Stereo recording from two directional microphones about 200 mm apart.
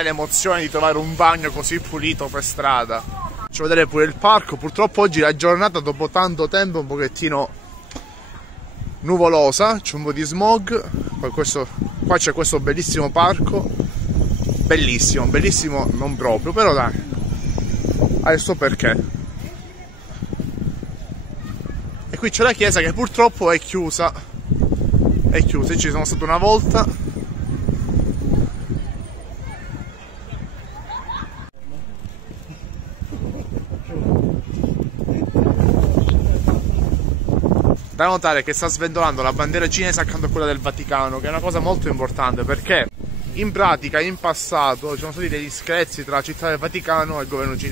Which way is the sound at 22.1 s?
5° right (ahead or behind).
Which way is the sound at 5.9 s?
15° left (ahead or behind).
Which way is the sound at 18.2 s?
20° left (ahead or behind).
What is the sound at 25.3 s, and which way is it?
Speech, centre (ahead or behind).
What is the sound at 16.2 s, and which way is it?
Speech, 5° left (ahead or behind).